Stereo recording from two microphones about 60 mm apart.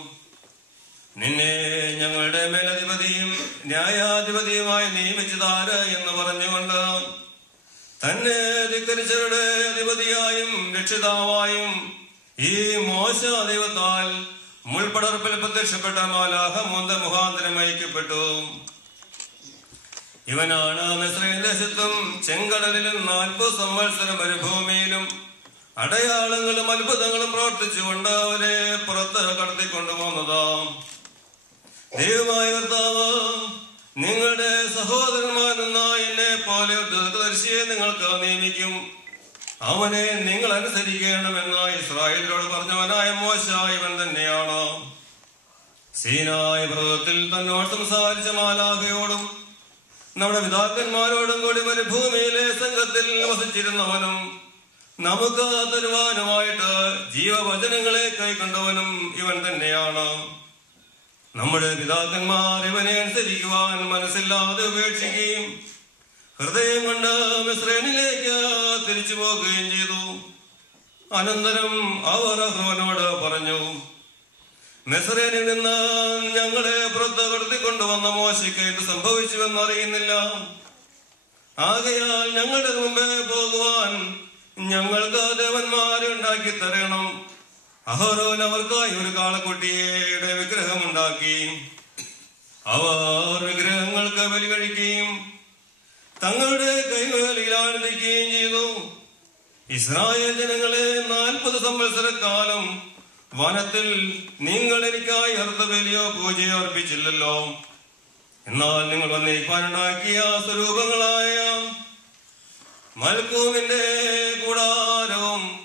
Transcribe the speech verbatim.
നിന്നെ ഞങ്ങളുടെ മേലധിപതിയും ന്യായാധിപതിയുമായി നിയമിച്ചതാര് എന്ന് പറഞ്ഞുകൊണ്ട് തന്നെ ധിക്കരിച്ചവരുടെ അധിപതിയായും രക്ഷിതാവായും ഈ മോശെ ദൈവത്താൽ മുൾപടർപ്പിൽ പ്രത്യക്ഷപ്പെട്ട മാലാഖ മൂന്ന് മുഖാന്തരം അയക്കപ്പെട്ടു. ഇവനാണ് മിസ്രയീം ദേശത്തും ചെങ്കടലിലും നാൽപ്പത് സംവത്സരം മരുഭൂമിയിലും അടയാളങ്ങളും അത്ഭുതങ്ങളും പ്രവർത്തിച്ചുകൊണ്ട് അവരെ പുറത്ത് കടത്തിക്കൊണ്ടുപോകുന്നത്. ദൈവമായ കർത്താവ് നിങ്ങളുടെ സഹോദരന്മാരെന്ന എന്നെ പോലെ ദീർഘദർശിയെ നിങ്ങൾക്ക് നിയമിക്കും. അവനെ നിങ്ങൾ അനുസരിക്കണമെന്ന് ഇസ്രായേലിനോട് പറഞ്ഞവനായ മോശെ ഇവൻ തന്നെയാണ്. സീനായി പർവ്വതത്തിൽ തന്നോട് സംസാരിച്ച മാലാഖയോടും നമ്മുടെ പിതാക്കന്മാരോടും കൂടി മരുഭൂമിയിലെ സംഘത്തിൽ വസിച്ചിരുന്നവനും നമുക്ക് തരുവാനുമായിട്ട് ജീവവചനങ്ങളെ കൈക്കൊണ്ടവനും ഇവൻ തന്നെയാണ്. നമ്മുടെ പിതാക്കന്മാർ ഇവനെ അനുസരിക്കുവാൻ മനസ്സില്ലാതെ ഉപേക്ഷിക്കുകയും ഹൃദയം കൊണ്ട് മിസ്രയീമിലേക്ക് തിരിച്ചു പോകുകയും ചെയ്തു. അനന്തരം അവർ അഹ്റോനോട് പറഞ്ഞു, മിസ്രയീമിൽ നിന്ന് ഞങ്ങളെ പുറത്ത് കടത്തിക്കൊണ്ടുവന്ന മോശയ്ക്ക് ഇത് സംഭവിച്ചുവെന്നറിയുന്നില്ല. ആകയാൽ ഞങ്ങളുടെ മുമ്പേ പോകുവാൻ ഞങ്ങൾക്ക് ദേവന്മാരെ ഉണ്ടാക്കി തരണം. അഹരോൻ അവർക്കായി ഒരു കാളക്കുട്ടിയുടെ വിഗ്രഹമുണ്ടാക്കി അവർ വിഗ്രഹങ്ങൾക്ക് ബലി കഴിക്കുകയും തങ്ങളുടെ കൈവേലയിൽ ആനന്ദിക്കുകയും ചെയ്തു. ഇസ്രായേൽ ജനങ്ങളെ നാൽപ്പത് സംവത്സരക്കാലം വനത്തിൽ നിങ്ങൾ എനിക്കായി അർദ്ധബലിയോ പൂജയോ അർപ്പിച്ചില്ലല്ലോ. എന്നാൽ നിങ്ങൾ വന്നേക്കാനുണ്ടാക്കിയ സ്വരൂപങ്ങളായ മൽക്കൂമിന്റെ കൂടാരവും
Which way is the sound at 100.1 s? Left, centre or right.
Left.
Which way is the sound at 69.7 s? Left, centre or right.
Left.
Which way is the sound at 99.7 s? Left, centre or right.
Left.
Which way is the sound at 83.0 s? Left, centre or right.
Left.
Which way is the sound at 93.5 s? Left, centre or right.
Left.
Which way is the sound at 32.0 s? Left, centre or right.
Left.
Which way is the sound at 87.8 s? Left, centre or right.
Left.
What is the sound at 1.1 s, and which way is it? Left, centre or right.
A man's voice, left.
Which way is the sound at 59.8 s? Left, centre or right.
Left.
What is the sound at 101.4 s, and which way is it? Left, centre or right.
A man's voice, left.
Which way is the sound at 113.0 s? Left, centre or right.
Left.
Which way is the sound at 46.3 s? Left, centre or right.
Left.